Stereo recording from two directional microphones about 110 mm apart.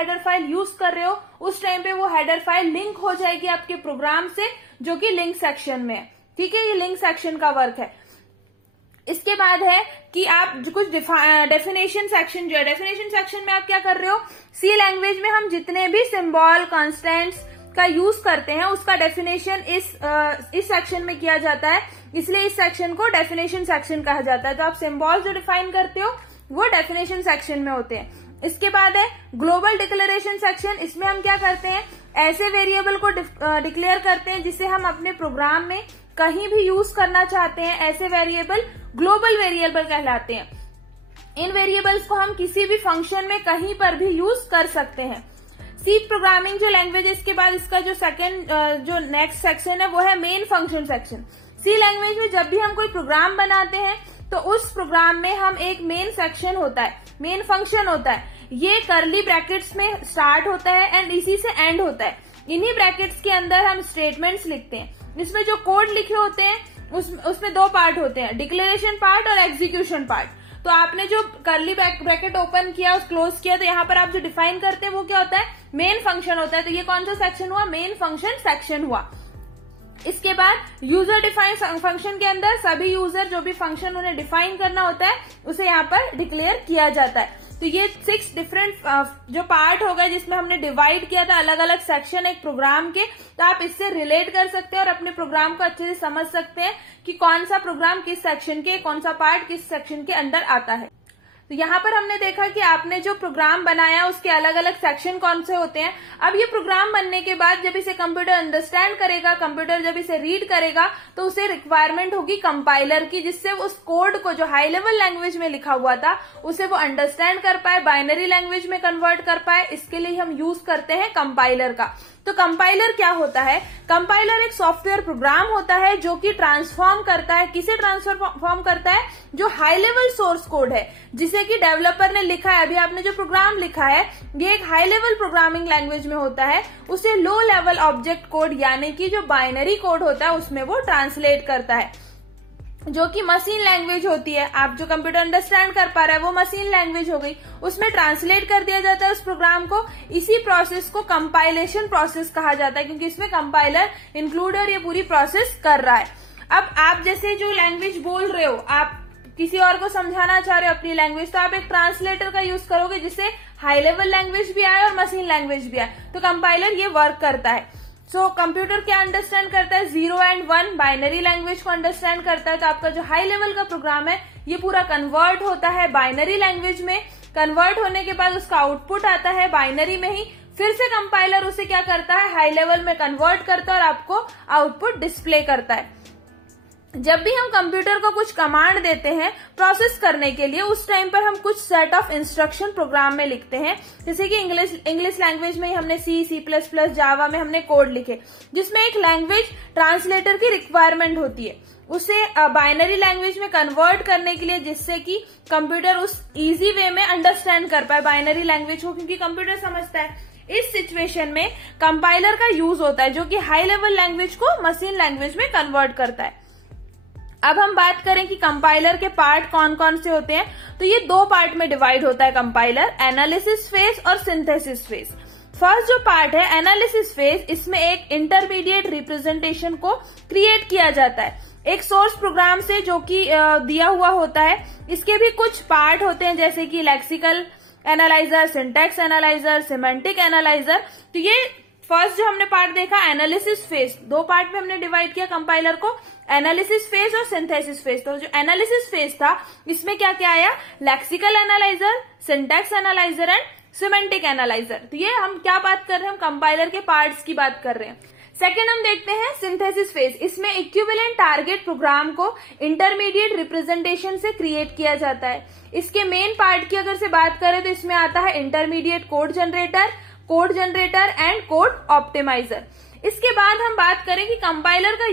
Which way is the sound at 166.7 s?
60° left (ahead or behind).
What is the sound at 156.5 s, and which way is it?
A woman's voice, 55° left (ahead or behind).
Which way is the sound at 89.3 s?
50° left (ahead or behind).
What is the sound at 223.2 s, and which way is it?
A woman's voice, 45° left (ahead or behind).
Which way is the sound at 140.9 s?
55° left (ahead or behind).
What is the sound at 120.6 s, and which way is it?
A woman's voice, 35° left (ahead or behind).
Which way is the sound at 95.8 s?
55° left (ahead or behind).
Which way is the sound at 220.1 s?
40° left (ahead or behind).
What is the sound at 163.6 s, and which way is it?
A woman's voice, 60° left (ahead or behind).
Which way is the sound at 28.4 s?
40° left (ahead or behind).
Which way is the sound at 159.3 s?
45° left (ahead or behind).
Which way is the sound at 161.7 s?
50° left (ahead or behind).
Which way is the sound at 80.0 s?
40° left (ahead or behind).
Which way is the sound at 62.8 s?
45° left (ahead or behind).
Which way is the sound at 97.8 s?
45° left (ahead or behind).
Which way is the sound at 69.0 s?
40° left (ahead or behind).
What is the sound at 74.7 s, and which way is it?
A woman's voice, 35° left (ahead or behind).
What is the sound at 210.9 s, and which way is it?
A woman's voice, 75° left (ahead or behind).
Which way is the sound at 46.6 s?
50° left (ahead or behind).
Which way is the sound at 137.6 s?
50° left (ahead or behind).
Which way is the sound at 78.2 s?
35° left (ahead or behind).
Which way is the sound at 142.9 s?
50° left (ahead or behind).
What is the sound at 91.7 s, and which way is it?
A woman's voice, 50° left (ahead or behind).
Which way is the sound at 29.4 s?
30° left (ahead or behind).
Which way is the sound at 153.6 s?
55° left (ahead or behind).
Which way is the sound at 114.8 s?
40° left (ahead or behind).